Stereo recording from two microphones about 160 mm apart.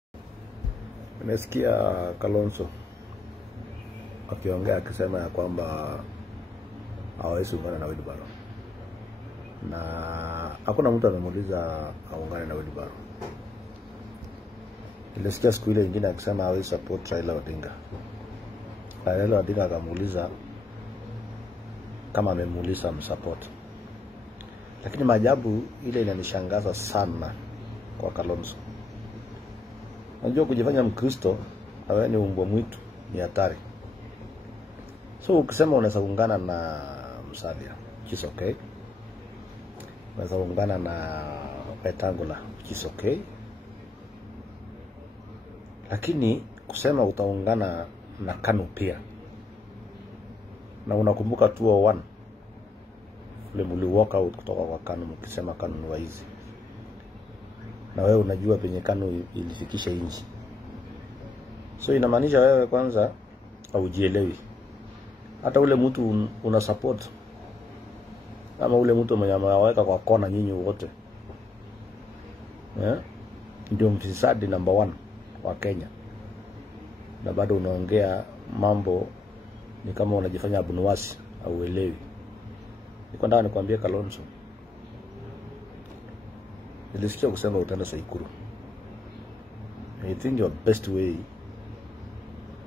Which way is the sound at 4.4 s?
15° right (ahead or behind).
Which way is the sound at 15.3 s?
15° right (ahead or behind).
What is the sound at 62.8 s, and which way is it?
Speech, 15° right (ahead or behind).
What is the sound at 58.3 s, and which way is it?
Speech, 20° right (ahead or behind).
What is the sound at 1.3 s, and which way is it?
Speech, 15° right (ahead or behind).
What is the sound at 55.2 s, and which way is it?
Speech, 15° right (ahead or behind).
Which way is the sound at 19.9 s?
10° right (ahead or behind).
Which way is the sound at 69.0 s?
20° right (ahead or behind).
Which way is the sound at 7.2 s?
15° right (ahead or behind).